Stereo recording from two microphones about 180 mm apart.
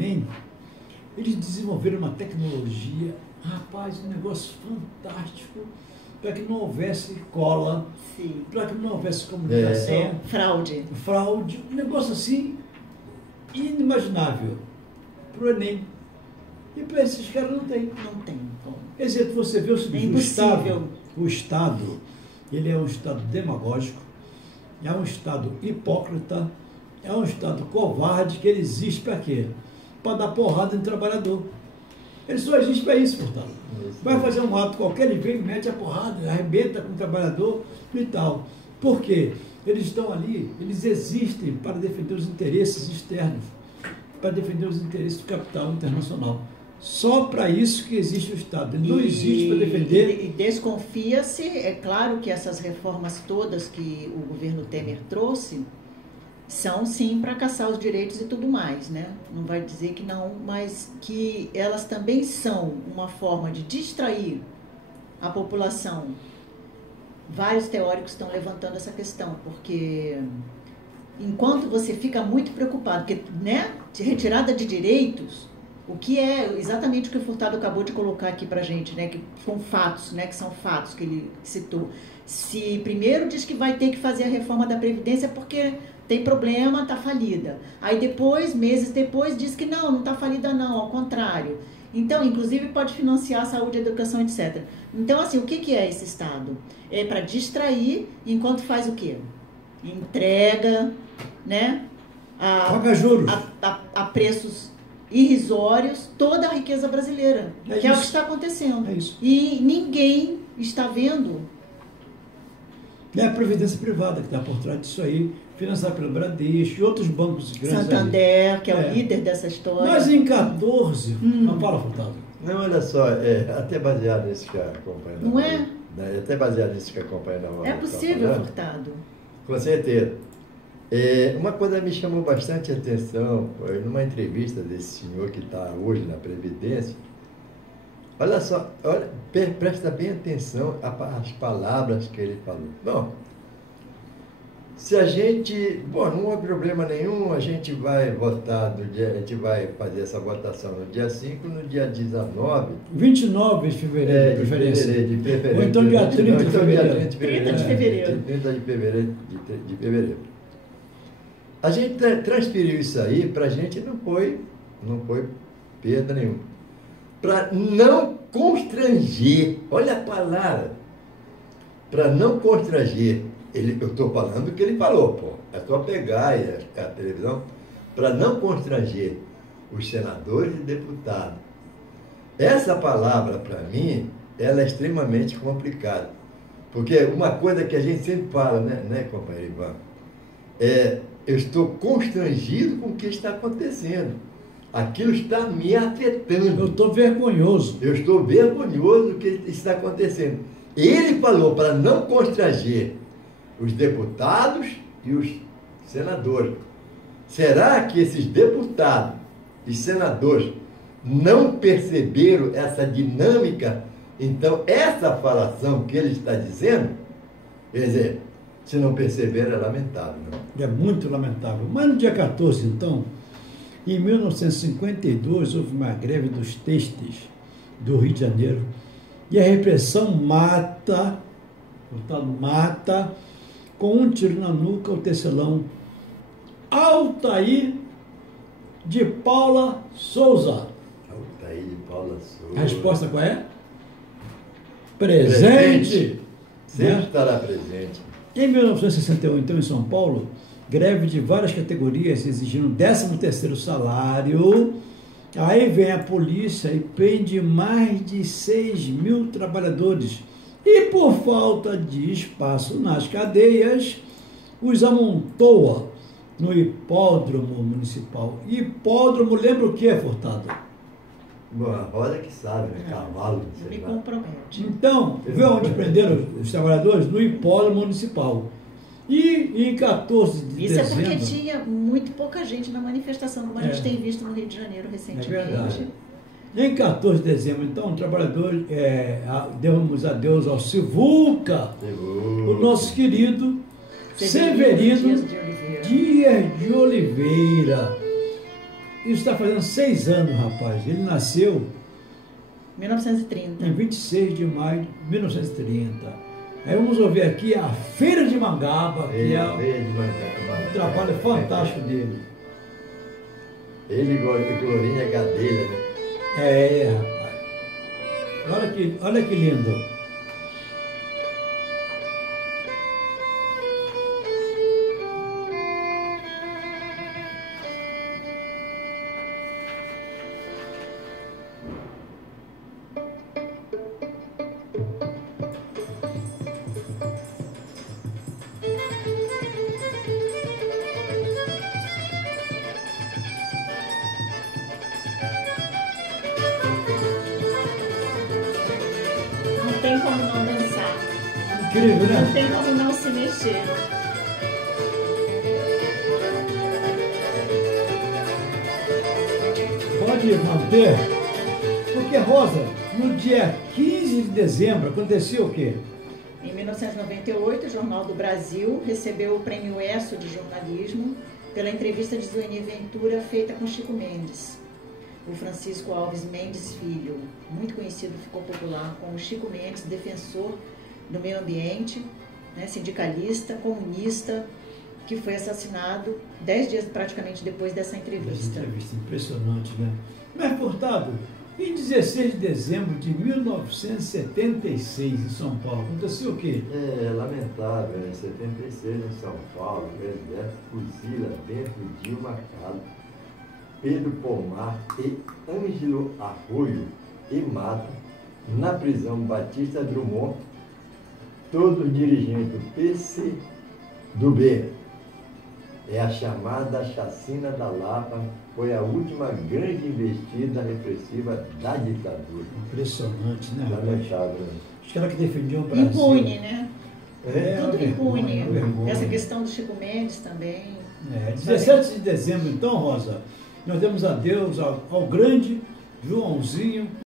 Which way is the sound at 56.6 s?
55° right (ahead or behind).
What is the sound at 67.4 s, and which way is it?
A woman's voice, 60° right (ahead or behind).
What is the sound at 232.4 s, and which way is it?
Speech, 60° right (ahead or behind).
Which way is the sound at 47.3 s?
60° right (ahead or behind).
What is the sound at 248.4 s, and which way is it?
Speech, 60° right (ahead or behind).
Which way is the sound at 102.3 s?
60° right (ahead or behind).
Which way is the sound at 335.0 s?
60° right (ahead or behind).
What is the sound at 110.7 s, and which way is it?
Speech, 60° right (ahead or behind).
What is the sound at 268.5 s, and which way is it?
Speech, 60° right (ahead or behind).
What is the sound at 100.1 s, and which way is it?
Speech, 60° right (ahead or behind).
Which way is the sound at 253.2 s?
60° right (ahead or behind).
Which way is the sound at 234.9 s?
60° right (ahead or behind).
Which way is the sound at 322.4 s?
60° right (ahead or behind).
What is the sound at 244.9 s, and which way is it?
Speech, 55° right (ahead or behind).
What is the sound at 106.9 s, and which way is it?
Speech, 60° right (ahead or behind).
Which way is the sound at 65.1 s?
55° right (ahead or behind).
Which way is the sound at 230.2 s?
60° right (ahead or behind).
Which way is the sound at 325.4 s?
60° right (ahead or behind).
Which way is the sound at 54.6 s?
60° right (ahead or behind).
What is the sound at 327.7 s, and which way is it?
Music, 65° right (ahead or behind).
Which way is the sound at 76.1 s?
60° right (ahead or behind).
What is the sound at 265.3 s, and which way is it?
Speech, 60° right (ahead or behind).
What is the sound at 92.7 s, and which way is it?
Speech, 60° right (ahead or behind).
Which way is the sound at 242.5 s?
60° right (ahead or behind).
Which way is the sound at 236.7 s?
60° right (ahead or behind).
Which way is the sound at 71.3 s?
60° right (ahead or behind).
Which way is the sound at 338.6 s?
60° right (ahead or behind).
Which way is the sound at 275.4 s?
60° right (ahead or behind).